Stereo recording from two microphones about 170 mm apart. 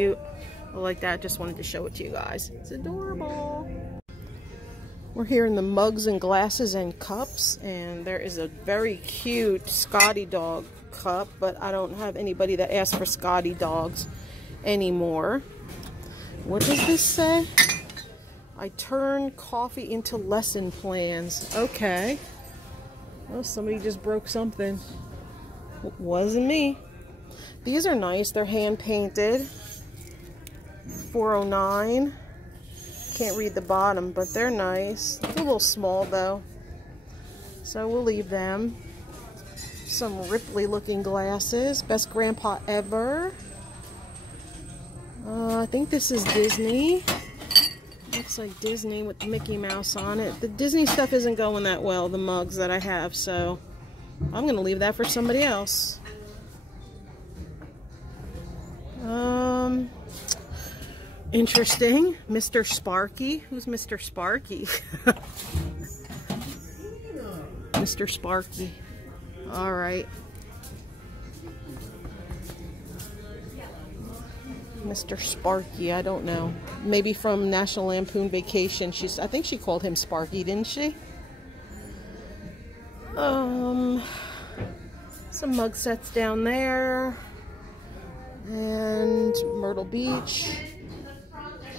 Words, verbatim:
like that. Just wanted to show it to you guys. It's adorable. We're here in the mugs and glasses and cups, and there is a very cute Scotty dog cup, but I don't have anybody that asks for Scotty dogs anymore. What does this say? I turn coffee into lesson plans. Okay. Well, somebody just broke something. It wasn't me. These are nice. They're hand painted. four oh nine. Can't read the bottom, but they're nice. They're a little small though, so we'll leave them. Some Ripley looking glasses. Best grandpa ever. Uh, I think this is Disney. Looks like Disney with the Mickey Mouse on it. The Disney stuff isn't going that well, the mugs that I have, so I'm going to leave that for somebody else. Um, interesting. Mister Sparky. Who's Mister Sparky? Mister Sparky. All right. Mister Sparky, I don't know. Maybe from National Lampoon Vacation. She's, I think she called him Sparky, didn't she? Um, some mug sets down there. And Myrtle Beach.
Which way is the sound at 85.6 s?
5° left (ahead or behind).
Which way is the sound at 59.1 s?
25° left (ahead or behind).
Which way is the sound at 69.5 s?
25° left (ahead or behind).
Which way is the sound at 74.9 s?
25° left (ahead or behind).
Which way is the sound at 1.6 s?
20° left (ahead or behind).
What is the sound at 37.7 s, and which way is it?
A woman's voice, 25° left (ahead or behind).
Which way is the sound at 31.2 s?
20° left (ahead or behind).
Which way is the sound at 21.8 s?
Centre (ahead or behind).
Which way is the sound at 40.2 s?
10° left (ahead or behind).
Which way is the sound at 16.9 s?
25° left (ahead or behind).